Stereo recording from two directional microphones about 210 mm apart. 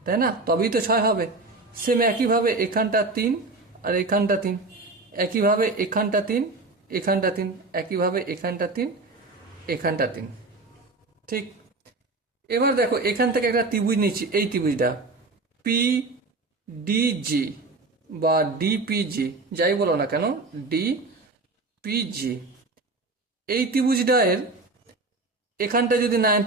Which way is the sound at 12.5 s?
50° right (ahead or behind).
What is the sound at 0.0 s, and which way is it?
Speech, 45° right (ahead or behind).